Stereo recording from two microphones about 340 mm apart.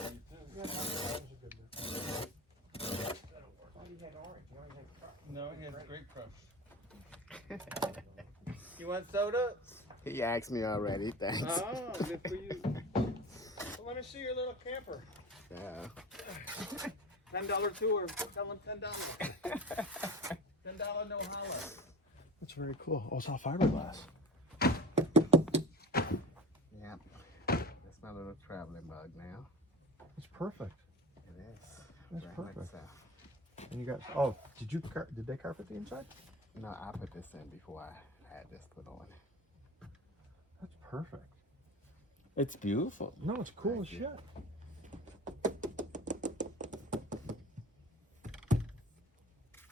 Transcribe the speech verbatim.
No, he has grape crush. You want soda? He asked me already, thanks. Oh, good for you. Well, let me see your little camper. Yeah. ten dollar tour. Tell them ten dollars. ten dollars no holler. That's very cool. Oh, it's all fiberglass. Yeah. That's my little traveling mug now. It's perfect. It is. That's right, perfect. Like so. And you got, oh, did you, did they carpet the inside? No, I put this in before I had this put on. That's perfect. It's beautiful. No, it's cool Thank as you. shit.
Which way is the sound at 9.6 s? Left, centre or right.
Centre.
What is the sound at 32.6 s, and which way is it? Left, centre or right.
Speech, centre.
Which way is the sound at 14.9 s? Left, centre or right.
Centre.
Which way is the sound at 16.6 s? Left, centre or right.
Centre.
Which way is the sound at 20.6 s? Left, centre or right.
Left.